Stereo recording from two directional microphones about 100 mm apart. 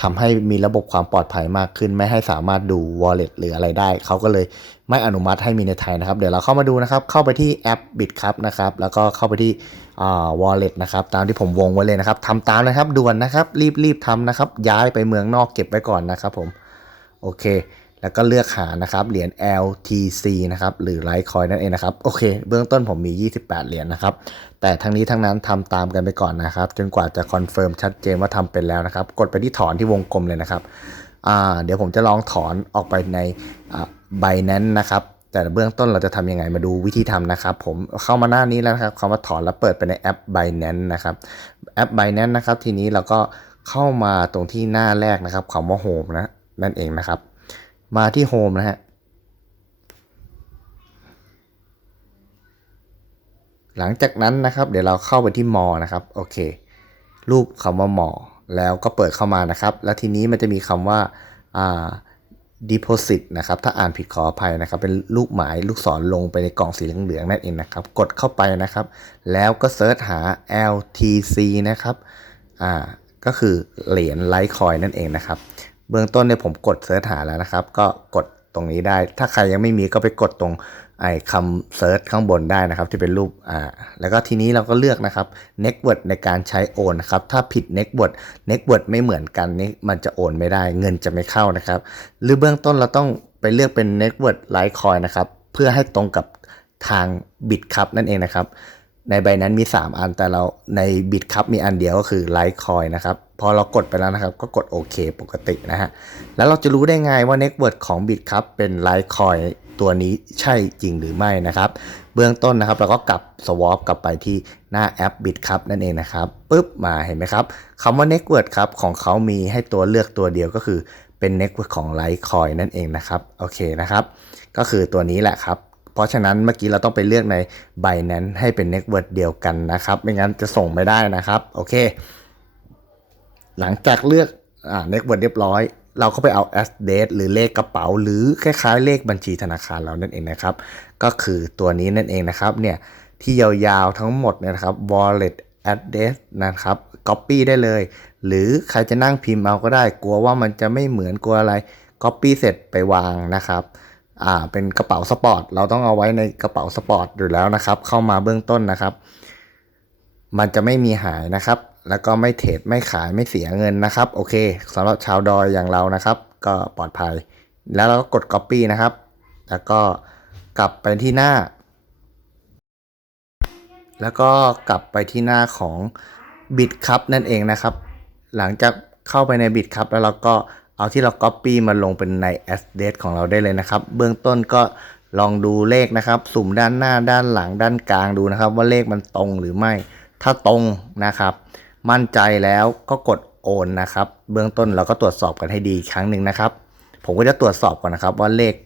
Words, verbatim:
ทำให้มีระบบความปลอดภัยมากขึ้นไม่ให้สามารถดู wallet หรืออะไรได้เขาก็เลยไม่อนุมัติให้มีในไทยนะครับเดี๋ยวเราเข้ามาดูนะครับเข้าไปที่แอป Bitcup นะครับแล้วก็เข้าไปที่อ่า wallet นะครับตามที่ผมวงไว้เลยนะครับทำตามนะครับด่วนนะครับรีบๆทำนะครับย้ายไปเมืองนอกเก็บไว้ก่อนนะครับผมโอเคแล้วก็เลือกหานะครับเหรียญ แอล ที ซี นะครับหรือ Litecoin นั่นเองนะครับโอเคเบื้องต้นผมมียี่สิบแปดเหรียญนะครับแต่ทั้งนี้ทั้งนั้นทำตามกันไปก่อนนะครับจนกว่าจะคอนเฟิร์มชัดเจนว่าทำเป็นแล้วนะครับกดไปที่ถอนที่วงกลมเลยนะครับอ่าเดี๋ยวผมจะลองถอนออกไปในอ่า Binance นะครับแต่เบื้องต้นเราจะทำยังไงมาดูวิธีทำนะครับผมเข้ามาหน้านี้แล้วนะครับคำว่าถอนแล้วเปิดไปในแอป Binance นะครับแอป Binance นะครับทีนี้เราก็เข้ามาตรงที่หน้าแรกนะครับคำว่า Home นะนั่นเองนะครับมาที่ Home นะฮะหลังจากนั้นนะครับเดี๋ยวเราเข้าไปที่ More นะครับโอเครูปคำว่า More แล้วก็เปิดเข้ามานะครับแล้วทีนี้มันจะมีคำว่าอ่า deposit นะครับถ้าอ่านผิดขออภัยนะครับเป็นลูกหมายลูกศรลงไปในกล่องสีเหลืองๆนั่นเองนะครับกดเข้าไปนะครับแล้วก็เซิร์ชหา แอล ที ซี นะครับอ่าก็คือเหรียญ Litecoin นั่นเองนะครับเบื้องต้นเนี่ยผมกดเซิร์ชหาแล้วนะครับก็กดตรงนี้ได้ถ้าใครยังไม่มีก็ไปกดตรงไอ้คำเซิร์ชข้างบนได้นะครับที่เป็นรูปอ่าแล้วก็ทีนี้เราก็เลือกนะครับ network ในการใช้โอนนะครับถ้าผิด network network ไม่เหมือนกันนี่มันจะโอนไม่ได้เงินจะไม่เข้านะครับหรือเบื้องต้นเราต้องไปเลือกเป็น network Litecoin นะครับเพื่อให้ตรงกับทาง Bitcup นั่นเองนะครับในใบนั้นมีสามอันแต่เราใน Bitcup มีอันเดียวก็คือ Litecoin นะครับพอเรากดไปแล้วนะครับก็กดโอเคปกตินะฮะแล้วเราจะรู้ได้ไงว่า Network ของ Bitcup เป็น Litecoin ตัวนี้ใช่จริงหรือไม่นะครับเบื้องต้นนะครับเราก็กลับ swap กลับไปที่หน้าแอป Bitcup นั่นเองนะครับปึ๊บมาเห็นไหมครับคำว่า Network ครับของเขามีให้ตัวเลือกตัวเดียวก็คือเป็น Network ของ Litecoin นั่นเองนะครับโอเคนะครับก็คือตัวนี้แหละครับเพราะฉะนั้นเมื่อกี้เราต้องไปเลือกใน Binance ให้เป็น Network เดียวกันนะครับไม่งั้นจะส่งไม่ได้นะครับโอเคหลังจากเลือกอ่า Network เรียบร้อยเราก็ไปเอา address หรือเลขกระเป๋าหรือคล้ายๆเลขบัญชีธนาคารเรานั่นเองนะครับก็คือตัวนี้นั่นเองนะครับเนี่ยที่ยาวๆทั้งหมดเนี่ยนะครับ wallet address นะครับ copy ได้เลยหรือใครจะนั่งพิมพ์เอาก็ได้กลัวว่ามันจะไม่เหมือนกลัวอะไร copy เสร็จไปวางนะครับอ่าเป็นกระเป๋าสปอร์ตเราต้องเอาไว้ในกระเป๋าสปอร์ตอยู่แล้วนะครับเข้ามาเบื้องต้นนะครับมันจะไม่มีหายนะครับแล้วก็ไม่เทรดไม่ขายไม่เสียเงินนะครับโอเคสำหรับชาวดอยอย่างเรานะครับก็ปลอดภัยแล้วเราก็กด copy นะครับแล้วก็กลับไปที่หน้าแล้วก็กลับไปที่หน้าของ Bitcup นั่นเองนะครับหลังจากเข้าไปใน Bitcup แล้วเราก็เอาที่เรา copy มาลงเป็นใน address ของเราได้เลยนะครับเบื้องต้นก็ลองดูเลขนะครับสุ่มด้านหน้าด้านหลังด้านกลางดูนะครับว่าเลขมันตรงหรือไม่ถ้าตรงนะครับมั่นใจแล้วก็กดโอนนะครับเบื้องต้นเราก็ตรวจสอบกันให้ดีครั้งหนึ่งนะครับผมก็จะตรวจสอบก่อนนะครับว่าเลข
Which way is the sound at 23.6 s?
50° right (ahead or behind).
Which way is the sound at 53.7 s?
45° right (ahead or behind).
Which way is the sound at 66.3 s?
45° right (ahead or behind).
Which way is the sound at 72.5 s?
40° right (ahead or behind).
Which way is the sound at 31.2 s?
40° right (ahead or behind).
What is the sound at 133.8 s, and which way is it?
Speech, 65° right (ahead or behind).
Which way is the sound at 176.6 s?
40° right (ahead or behind).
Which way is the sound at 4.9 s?
55° right (ahead or behind).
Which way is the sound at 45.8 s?
20° right (ahead or behind).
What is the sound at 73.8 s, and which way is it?
Speech, 45° right (ahead or behind).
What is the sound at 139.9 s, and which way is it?
Speech, 25° right (ahead or behind).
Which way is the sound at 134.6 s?
40° right (ahead or behind).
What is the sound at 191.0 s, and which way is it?
Speech, 25° right (ahead or behind).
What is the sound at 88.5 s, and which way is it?
Speech, 40° right (ahead or behind).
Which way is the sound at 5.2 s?
40° right (ahead or behind).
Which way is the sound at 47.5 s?
35° right (ahead or behind).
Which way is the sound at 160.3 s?
35° right (ahead or behind).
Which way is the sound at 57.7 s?
25° right (ahead or behind).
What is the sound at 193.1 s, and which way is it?
Speech, 20° right (ahead or behind).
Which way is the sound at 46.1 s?
40° right (ahead or behind).